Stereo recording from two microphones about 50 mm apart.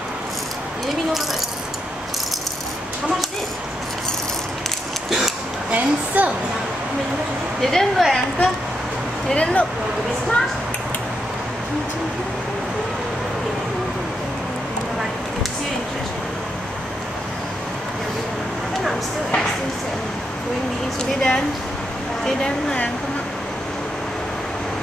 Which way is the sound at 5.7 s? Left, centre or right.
Right.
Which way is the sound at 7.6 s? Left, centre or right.
Centre.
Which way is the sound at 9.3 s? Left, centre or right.
Left.